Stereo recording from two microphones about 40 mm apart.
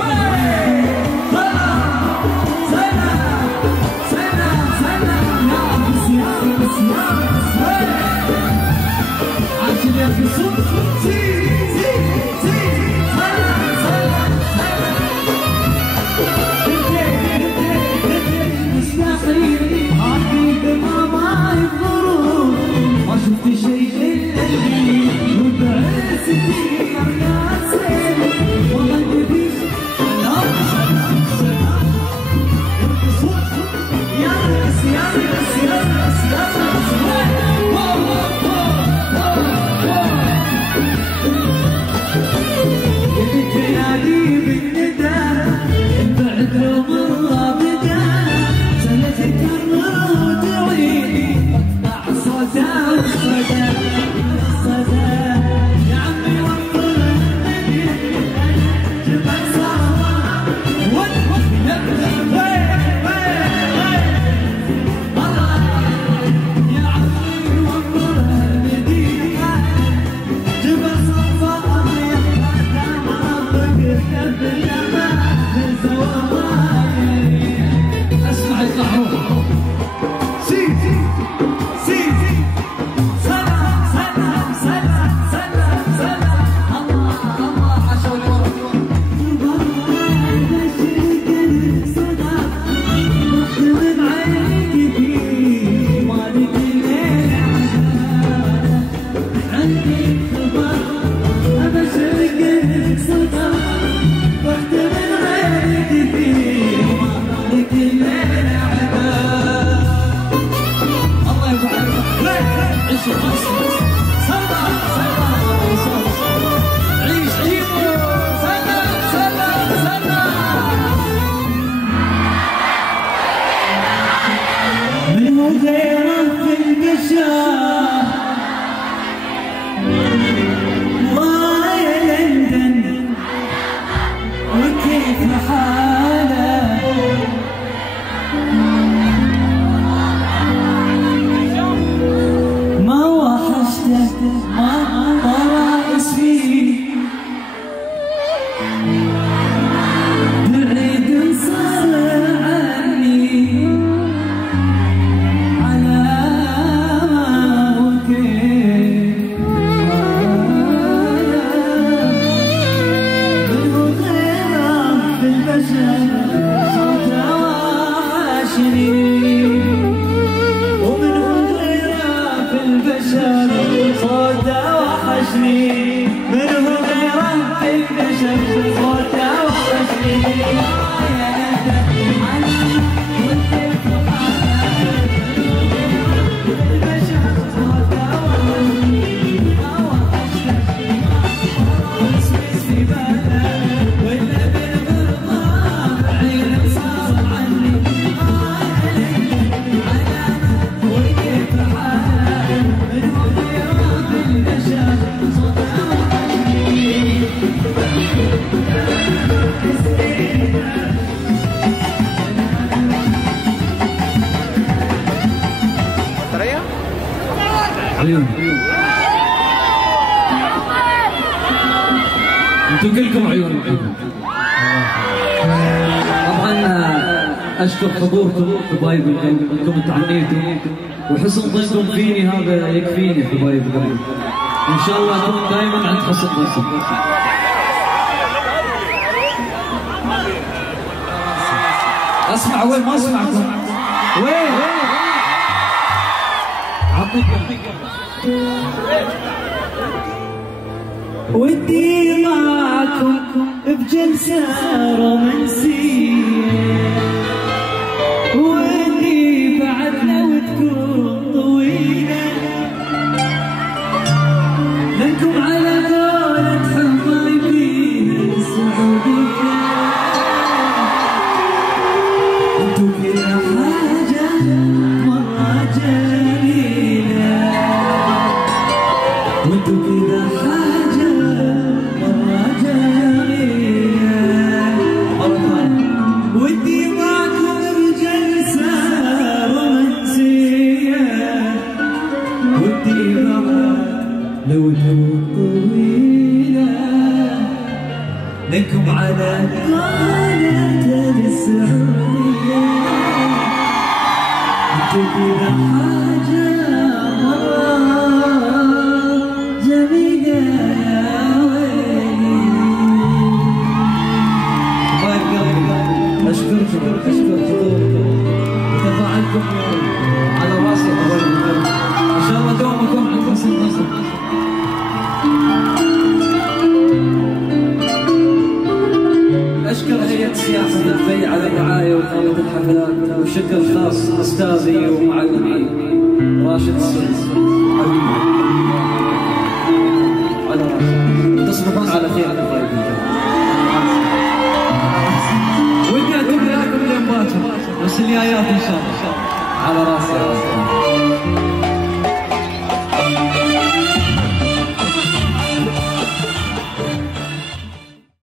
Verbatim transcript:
منه غيره في البشر صوته وحشني انتم كلكم عيون. طبعا اشكر حضوركم حبايب القلب انكم تعنيتوا وحسن ظنكم فيني هذا يكفيني حبايب القلب. ان شاء الله اكون دائما عند حسن ظنكم. اسمع وين ما اسمعكم وين عطيك ودي معكم بجلسة رومانسية ودي بعد لو تكون طويلة لكم على قولة حبايبي السعودية انتو كل حاجة مرة جميلة وانتو كذا حاجة مرة جميلة ودي معكم بجلسة رومانسية ودي بعد لو تكون طويلة لكم على قولة السعودية انتو كذا حاجة أشكركم أشكر حضوركم وتفاعلكم على راسي حبايبي. إن شاء الله دومكم عندكم حسن نصر. أشكر هيئة سياسة الفي على الرعاية وإقامة الحفلات وشكر خاص أستاذي ومعلمي راشد السلس على راسي. تصبحون على خير حبايبي. بس النهايات ان شاء الله على راسي على راسي.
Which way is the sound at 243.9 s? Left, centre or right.
Centre.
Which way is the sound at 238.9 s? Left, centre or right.
Right.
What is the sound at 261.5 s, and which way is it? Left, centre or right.
Music, centre.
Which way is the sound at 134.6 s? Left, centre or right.
Centre.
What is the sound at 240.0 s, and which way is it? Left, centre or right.
Hubbub, centre.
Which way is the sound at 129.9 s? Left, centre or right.
Centre.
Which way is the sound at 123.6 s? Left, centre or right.
Centre.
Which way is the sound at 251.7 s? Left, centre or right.
Centre.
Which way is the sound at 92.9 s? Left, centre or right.
Centre.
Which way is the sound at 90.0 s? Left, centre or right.
Centre.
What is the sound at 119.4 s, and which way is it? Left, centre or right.
Music, centre.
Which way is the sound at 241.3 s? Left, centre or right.
Centre.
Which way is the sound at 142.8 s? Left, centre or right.
Centre.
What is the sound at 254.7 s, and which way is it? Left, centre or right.
Music, right.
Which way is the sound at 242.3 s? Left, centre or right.
Centre.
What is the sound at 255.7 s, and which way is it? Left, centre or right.
Music, centre.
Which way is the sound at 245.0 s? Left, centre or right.
Centre.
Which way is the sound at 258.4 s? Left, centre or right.
Centre.